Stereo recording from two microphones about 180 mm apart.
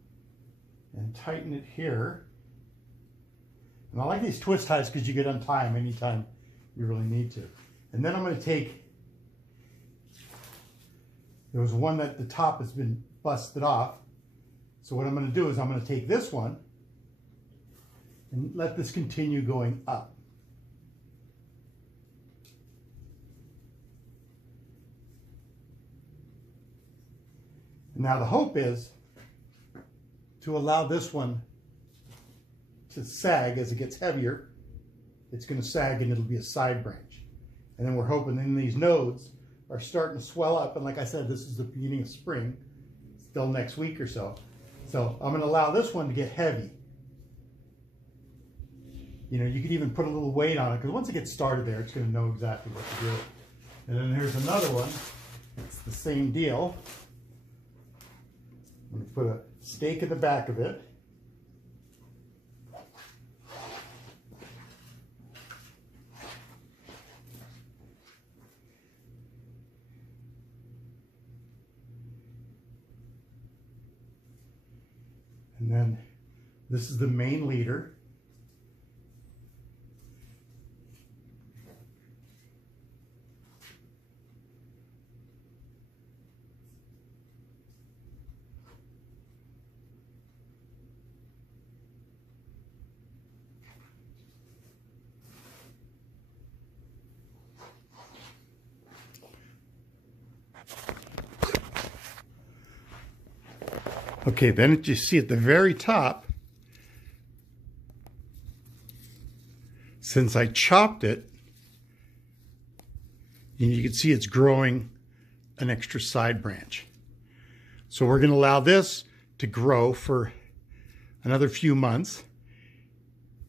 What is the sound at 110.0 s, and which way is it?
Speech, centre (ahead or behind).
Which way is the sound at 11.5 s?
15° left (ahead or behind).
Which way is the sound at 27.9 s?
15° left (ahead or behind).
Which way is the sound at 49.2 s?
15° left (ahead or behind).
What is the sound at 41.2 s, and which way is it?
Speech, 20° left (ahead or behind).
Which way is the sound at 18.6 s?
15° left (ahead or behind).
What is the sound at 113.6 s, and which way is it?
Speech, centre (ahead or behind).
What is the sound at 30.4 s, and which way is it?
A man's voice, 20° left (ahead or behind).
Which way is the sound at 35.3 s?
20° left (ahead or behind).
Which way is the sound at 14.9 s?
15° left (ahead or behind).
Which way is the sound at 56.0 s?
20° left (ahead or behind).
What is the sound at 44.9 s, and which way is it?
Speech, 15° left (ahead or behind).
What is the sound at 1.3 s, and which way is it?
Speech, 5° left (ahead or behind).